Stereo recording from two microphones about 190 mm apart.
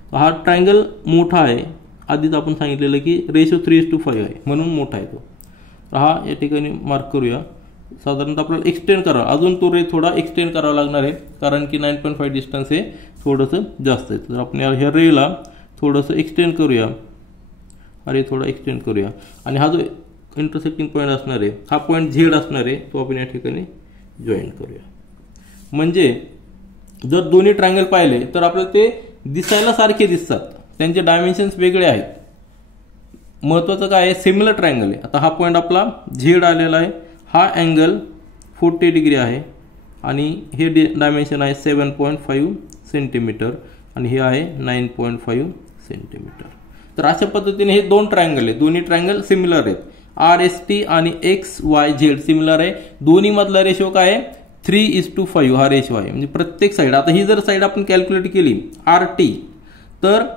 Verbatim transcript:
हा ट्रायंगल मोठा आहे, आधीच आपण सांगितलेलं की ratio three is to five आहे म्हणून मोठा आहे तो. हा या ठिकाणी मार्क करूया. साधारणतः आपल्याला एक्सटेंड करावा, अजून तो रे थोडा एक्सटेंड करावा लागणार आहे कारण की नाईन पॉईंट फाईव्ह डिस्टन्स हे थोडंसं जास्त आहे. तर आपण ह्या रेला थोडंसं एक्सटेंड करूया, अरे थोडा एक्सटेंड करूया आणि हा जो इंटरसेक्टिंग पॉईंट असणार आहे हा पॉईंट झेड असणार आहे तो आपण या ठिकाणी जॉईन करूया. म्हणजे जर दोन्ही ट्रायंगल पाहिले तर आपल्याला ते दिसायला सारखे दिसतात, त्यांचे डायमेन्शन्स वेगळे आहेत. महत्त्वाचं काय आहे, सिमिलर ट्रायंगल आहे. आता हा पॉईंट आपला झेड आलेला आहे, हा अँगल फोर्टी डिग्री आहे आणि हे डायमेन्शन आहे सेवन पॉईंट फाईव्ह सेंटीमीटर आणि हे आहे नाईन पॉईंट फाईव्ह सेंटीमीटर. तर अशा पद्धतीने हे दोन ट्रायंगल आहेत, दोन्ही ट्रायंगल सिमिलर आहेत. आर एस टी आणि एक्स वाय झेड सिमिलर आहे. दोन्ही मधला रेशो काय आहे, थ्री इज टू फाईव्ह हा रेशो आहे. म्हणजे प्रत्येक साईड, आता ही जर साईड आपण कॅल्क्युलेट केली आर टी तर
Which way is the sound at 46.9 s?
45° left (ahead or behind).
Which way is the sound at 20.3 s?
60° left (ahead or behind).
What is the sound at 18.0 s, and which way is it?
Speech, 45° left (ahead or behind).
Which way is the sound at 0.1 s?
50° left (ahead or behind).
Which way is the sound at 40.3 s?
55° left (ahead or behind).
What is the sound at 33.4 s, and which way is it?
A man's voice, 40° left (ahead or behind).